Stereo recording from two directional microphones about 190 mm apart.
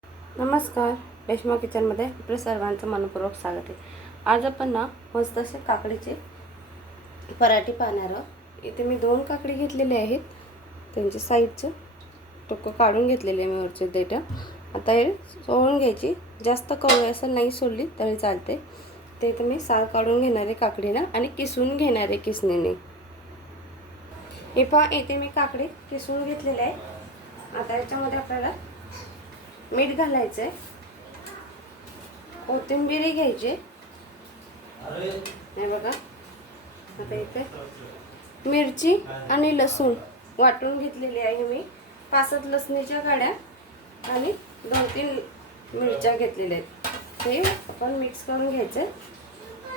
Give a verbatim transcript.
नमस्कार, रेश्मा किचनमध्ये आपल्या सर्वांचं मनपूर्वक स्वागत आहे। आज आपण ना मस्त असे काकडीचे पराठे पाहणार आहोत। इथे मी दोन काकडी घेतलेले आहेत, त्यांचे साईडचं टोकं काढून घेतलेले मी वरचे देठ। आता हे सोडून घ्यायची, जास्त कवळी असं नाही सोडली तरी चालते। ते तुम्ही साल काढून घेणारे काकडीला आणि किसून घेणारे किसणीने। हे पहा, इथे मी काकडी किसून घेतलेले आहे। आता याच्यामध्ये आपल्याला मीठ घालायचं आहे, कोथिंबीर घ्यायची। हे बघा, आता इथे मिरची आणि लसूण वाटून घेतलेली आहे मी। पाच सात लसणीच्या गाड्या आणि दोन तीन मिरच्या घेतलेल्या आहेत। हे आपण मिक्स करून घ्यायचं।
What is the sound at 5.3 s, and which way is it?
Speech, 25° left (ahead or behind).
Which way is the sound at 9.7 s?
35° left (ahead or behind).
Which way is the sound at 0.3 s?
10° left (ahead or behind).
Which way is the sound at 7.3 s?
45° left (ahead or behind).